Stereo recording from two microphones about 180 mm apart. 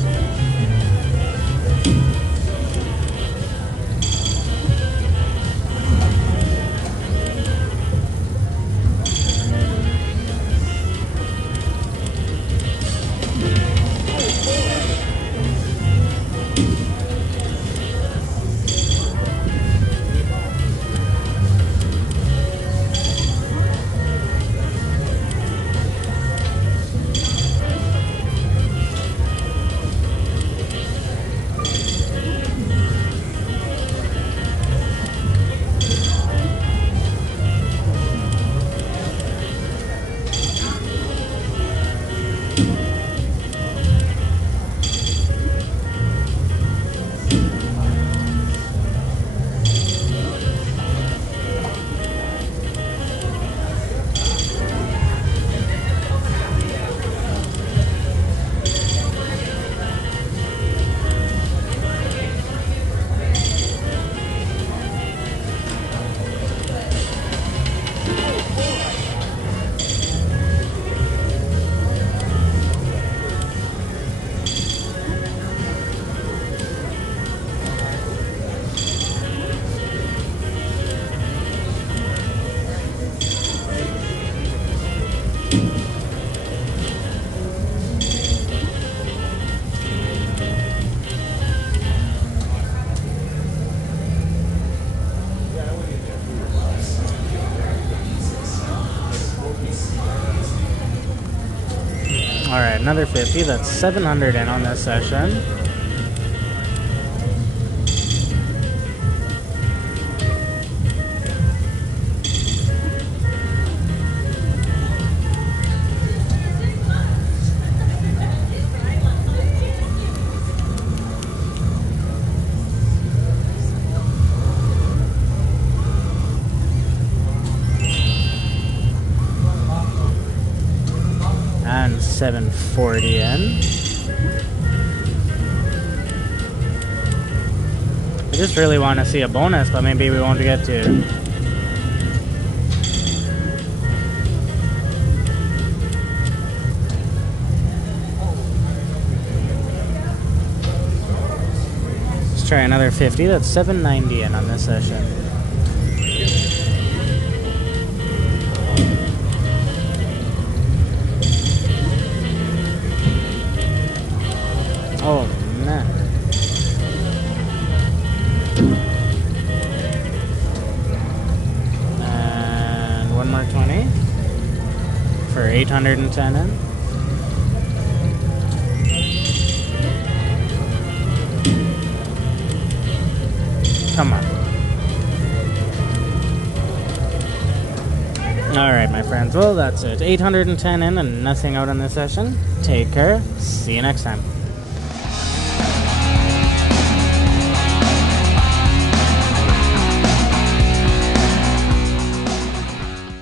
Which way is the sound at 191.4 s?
15° right (ahead or behind).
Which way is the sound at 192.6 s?
30° right (ahead or behind).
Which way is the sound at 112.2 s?
40° right (ahead or behind).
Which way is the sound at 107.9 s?
45° right (ahead or behind).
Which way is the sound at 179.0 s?
40° right (ahead or behind).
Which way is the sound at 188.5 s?
35° right (ahead or behind).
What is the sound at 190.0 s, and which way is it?
Speech, 30° right (ahead or behind).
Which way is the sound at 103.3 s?
10° right (ahead or behind).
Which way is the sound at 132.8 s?
15° right (ahead or behind).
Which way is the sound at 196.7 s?
Centre (ahead or behind).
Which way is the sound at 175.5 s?
50° right (ahead or behind).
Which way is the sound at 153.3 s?
30° right (ahead or behind).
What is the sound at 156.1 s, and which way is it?
Music, 40° right (ahead or behind).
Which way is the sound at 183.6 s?
40° right (ahead or behind).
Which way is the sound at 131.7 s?
10° right (ahead or behind).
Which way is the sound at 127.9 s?
40° right (ahead or behind).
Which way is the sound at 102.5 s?
15° right (ahead or behind).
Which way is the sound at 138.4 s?
10° right (ahead or behind).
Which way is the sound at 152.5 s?
55° right (ahead or behind).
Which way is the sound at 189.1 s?
15° right (ahead or behind).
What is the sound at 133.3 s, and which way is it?
Speech, 40° right (ahead or behind).